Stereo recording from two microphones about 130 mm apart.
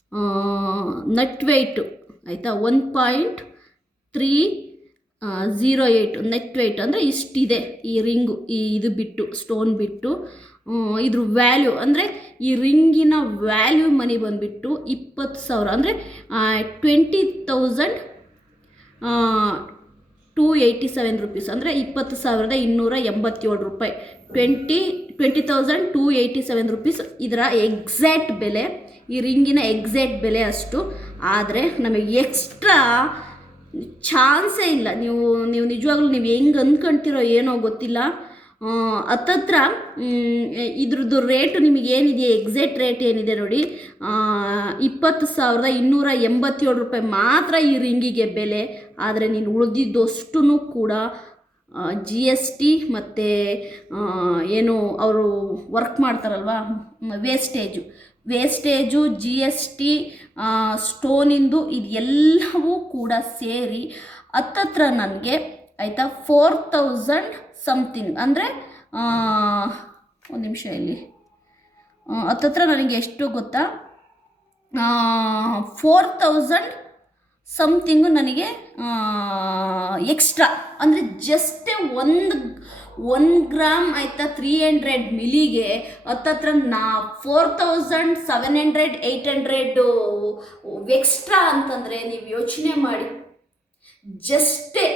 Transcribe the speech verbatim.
Net weight ಆಯಿತಾ one point three zero eight net weight ಅಂದರೆ ಇಷ್ಟಿದೆ ಈ ರಿಂಗು, ಈ ಇದು ಬಿಟ್ಟು ಸ್ಟೋನ್ ಬಿಟ್ಟು. ಇದ್ರ ವ್ಯಾಲ್ಯೂ ಅಂದರೆ ಈ ರಿಂಗಿನ ವ್ಯಾಲ್ಯೂ ಮನಿ ಬಂದುಬಿಟ್ಟು ಇಪ್ಪತ್ತು ಸಾವಿರ ಅಂದರೆ twenty thousand two eighty seven rupees ಅಂದರೆ ಇಪ್ಪತ್ತು ಸಾವಿರದ ಇನ್ನೂರ ಎಂಬತ್ತೇಳು ರೂಪಾಯಿ. Twenty twenty thousand two eighty seven rupees ಇದರ ಎಕ್ಸಾಕ್ಟ್ ಬೆಲೆ, ಈ ರಿಂಗಿನ ಎಕ್ಸಾಕ್ಟ್ ಬೆಲೆ ಅಷ್ಟು. ಆದರೆ ನಮಗೆ ಎಕ್ಸ್ಟ್ರಾ ಚಾನ್ಸೇ ಇಲ್ಲ. ನೀವು ನೀವು ನಿಜವಾಗ್ಲೂ ನೀವು ಹೆಂಗೆ ಅಂದ್ಕೊಂತೀರೋ ಏನೋ ಗೊತ್ತಿಲ್ಲ. ಹತ್ತತ್ರ ಇದ್ರದ್ದು ರೇಟು ನಿಮಗೆ ಏನಿದೆ ಎಕ್ಸಾಕ್ಟ್ ರೇಟ್ ಏನಿದೆ ನೋಡಿ, ಇಪ್ಪತ್ತು ಸಾವಿರದ ಇನ್ನೂರ ಎಂಬತ್ತೇಳು ರೂಪಾಯಿ ಮಾತ್ರ ಈ ರಿಂಗಿಗೆ ಬೆಲೆ. ಆದರೆ ನೀನು ಉಳಿದಿದ್ದಷ್ಟು ಕೂಡ ಜಿ ಎಸ್ ಟಿ ಮತ್ತು ಏನು ಅವರು work ಮಾಡ್ತಾರಲ್ವ wastage wastage G S T ಸ್ಟೋನಿಂದು ಇದೆಲ್ಲವೂ ಕೂಡ ಸೇರಿ ಹತ್ತತ್ರ ನನಗೆ ಆಯಿತಾ ಫೋರ್ ತೌಸಂಡ್ ಸಮಥಿಂಗ್ ಅಂದರೆ ಒಂದು ನಿಮಿಷ ಇಲ್ಲಿ ಹತ್ತತ್ರ ನನಗೆ ಎಷ್ಟು ಗೊತ್ತಾ, ಫೋರ್ ತೌಸಂಡ್ ಸಮಥಿಂಗು ನನಗೆ ಎಕ್ಸ್ಟ್ರಾ ಅಂದರೆ ಜಸ್ಟ್ ಒಂದು ಒನ್ ಗ್ರಾಮ್ ಆಯಿತಾ ತ್ರೀ ಹಂಡ್ರೆಡ್ ಮಿಲಿಗೆ ಹತ್ತತ್ರ ನಾ four thousand seven hundred eight hundred extra ಅಂತಂದರೆ ನೀವು ಯೋಚನೆ ಮಾಡಿ. ಜಸ್ಟೇ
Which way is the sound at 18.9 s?
5° left (ahead or behind).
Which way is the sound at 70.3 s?
25° left (ahead or behind).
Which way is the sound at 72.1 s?
20° left (ahead or behind).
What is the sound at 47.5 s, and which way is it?
A woman's voice, 5° left (ahead or behind).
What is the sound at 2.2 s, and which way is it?
A woman's voice, 10° left (ahead or behind).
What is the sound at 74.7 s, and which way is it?
Music, 15° left (ahead or behind).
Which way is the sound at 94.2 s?
15° left (ahead or behind).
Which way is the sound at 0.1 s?
10° left (ahead or behind).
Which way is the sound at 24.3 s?
10° left (ahead or behind).